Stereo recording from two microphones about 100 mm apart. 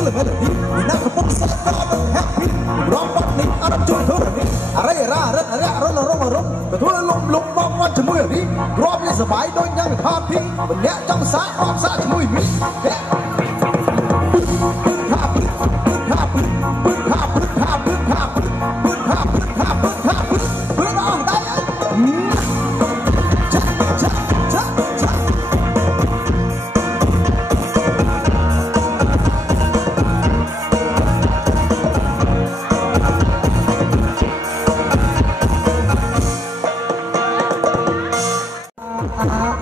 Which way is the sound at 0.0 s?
30° right (ahead or behind).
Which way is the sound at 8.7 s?
15° right (ahead or behind).